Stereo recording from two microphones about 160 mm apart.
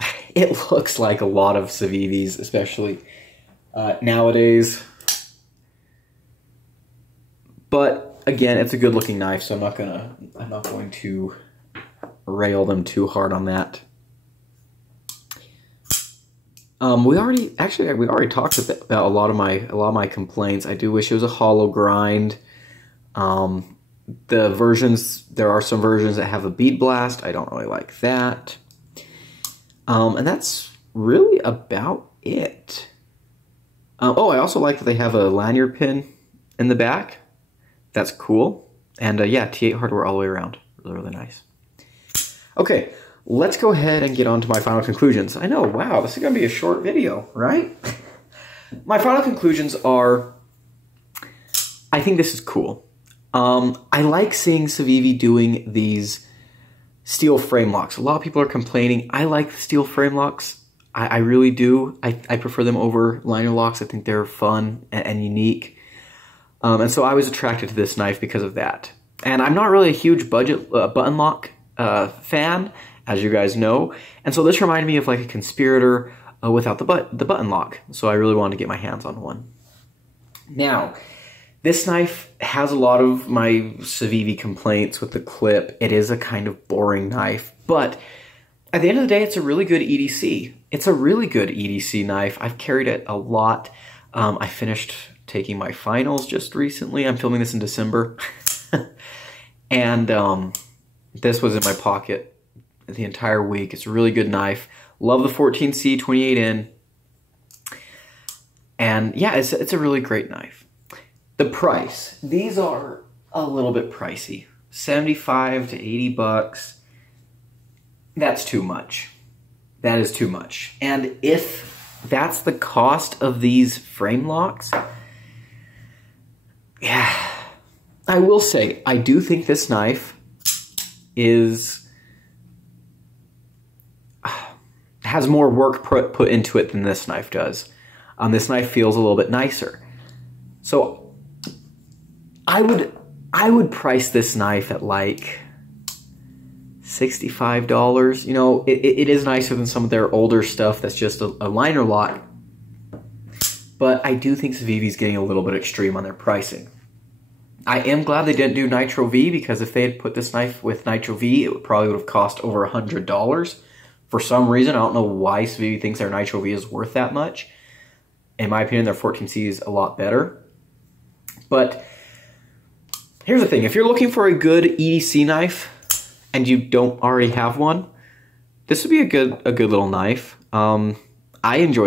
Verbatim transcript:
it looks like a lot of Civivis, especially uh, nowadays. But again, it's a good looking knife, so I'm not gonna I'm not going to rail them too hard on that. Um, we already actually we already talked about a lot of my a lot of my complaints. I do wish it was a hollow grind. Um, the versions there are some versions that have a bead blast. I don't really like that. Um, and that's really about it. Uh, oh, I also like that they have a lanyard pin in the back. That's cool. And uh, yeah, T eight hardware all the way around. Really, really nice. Okay, let's go ahead and get on to my final conclusions. I know, wow, this is going to be a short video, right? My final conclusions are, I think this is cool. Um, I like seeing Civivi doing these steel frame locks. A lot of people are complaining. I like steel frame locks. I, I really do. I, I prefer them over liner locks. I think they're fun and, and unique. Um, and so I was attracted to this knife because of that. And I'm not really a huge budget uh, button lock uh, fan, as you guys know. And so this reminded me of like a Conspirator uh, without the, but the button lock. So I really wanted to get my hands on one. Now, this knife has a lot of my Civivi complaints with the clip. It is a kind of boring knife, but at the end of the day, it's a really good E D C. It's a really good E D C knife. I've carried it a lot. Um, I finished taking my finals just recently. I'm filming this in December. and um, this was in my pocket the entire week. It's a really good knife. Love the fourteen C twenty-eight N. And yeah, it's, it's a really great knife. The price. These are a little bit pricey. seventy-five to eighty bucks. That's too much. That is too much. And if that's the cost of these frame locks, yeah, I will say, I do think this knife is, uh, has more work put, put into it than this knife does. Um, this knife feels a little bit nicer. So I would, I would price this knife at like sixty-five dollars. You know, it, it is nicer than some of their older stuff that's just a, a liner lock. But I do think Civivi's getting a little bit extreme on their pricing. I am glad they didn't do Nitro V, because if they had put this knife with Nitro V, it would probably would have cost over one hundred dollars. For some reason, I don't know why Civivi thinks their Nitro V is worth that much. In my opinion, their fourteen C is a lot better. But here's the thing. If you're looking for a good E D C knife and you don't already have one, this would be a good, a good little knife. Um, I enjoy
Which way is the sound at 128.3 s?
30° left (ahead or behind).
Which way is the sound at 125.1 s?
Centre (ahead or behind).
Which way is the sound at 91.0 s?
15° left (ahead or behind).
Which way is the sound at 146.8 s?
15° left (ahead or behind).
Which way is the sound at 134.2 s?
5° left (ahead or behind).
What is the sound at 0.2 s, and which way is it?
Speech, 20° left (ahead or behind).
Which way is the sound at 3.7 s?
60° left (ahead or behind).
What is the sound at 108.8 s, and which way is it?
Speech, 5° left (ahead or behind).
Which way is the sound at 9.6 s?
65° left (ahead or behind).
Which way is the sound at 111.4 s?
15° left (ahead or behind).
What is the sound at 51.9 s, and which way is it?
Speech, 15° left (ahead or behind).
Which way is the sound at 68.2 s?
5° left (ahead or behind).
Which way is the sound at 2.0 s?
25° left (ahead or behind).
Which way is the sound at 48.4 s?
Centre (ahead or behind).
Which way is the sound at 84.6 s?
15° left (ahead or behind).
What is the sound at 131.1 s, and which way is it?
Speech, 10° left (ahead or behind).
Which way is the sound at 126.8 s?
5° left (ahead or behind).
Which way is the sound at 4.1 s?
40° left (ahead or behind).